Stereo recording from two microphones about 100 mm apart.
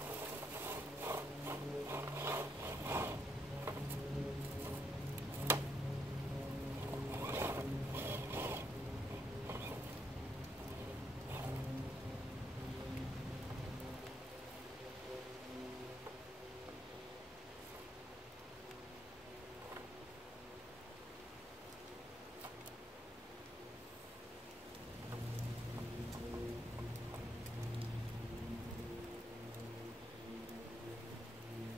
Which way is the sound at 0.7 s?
25° right (ahead or behind).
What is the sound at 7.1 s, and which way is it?
Boat, 25° right (ahead or behind).